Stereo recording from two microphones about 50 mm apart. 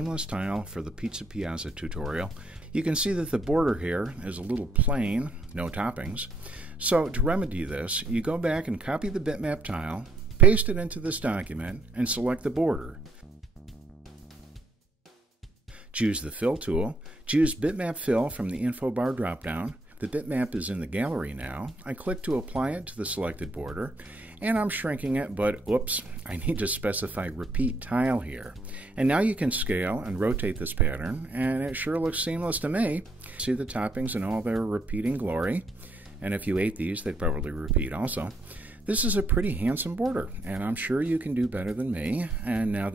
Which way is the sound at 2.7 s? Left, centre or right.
Right.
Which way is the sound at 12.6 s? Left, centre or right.
Centre.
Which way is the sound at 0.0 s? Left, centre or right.
Right.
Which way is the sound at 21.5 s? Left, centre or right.
Right.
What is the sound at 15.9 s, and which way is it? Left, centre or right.
Speech, right.